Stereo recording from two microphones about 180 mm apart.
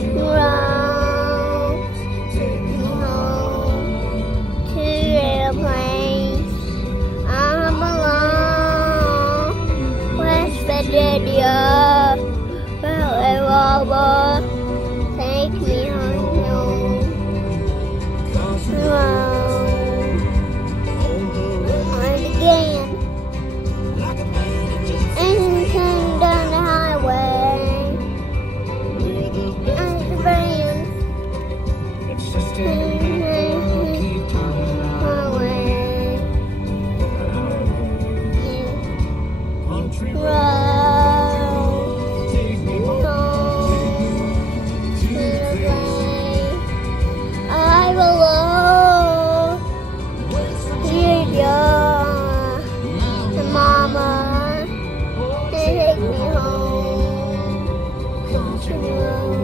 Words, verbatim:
Take me home. And again. And came down the highway. And the van. Highway. Road.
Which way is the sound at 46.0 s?
25° right (ahead or behind).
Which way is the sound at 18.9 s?
15° right (ahead or behind).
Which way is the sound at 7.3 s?
10° left (ahead or behind).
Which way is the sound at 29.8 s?
15° right (ahead or behind).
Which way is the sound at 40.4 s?
5° left (ahead or behind).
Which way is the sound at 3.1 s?
10° left (ahead or behind).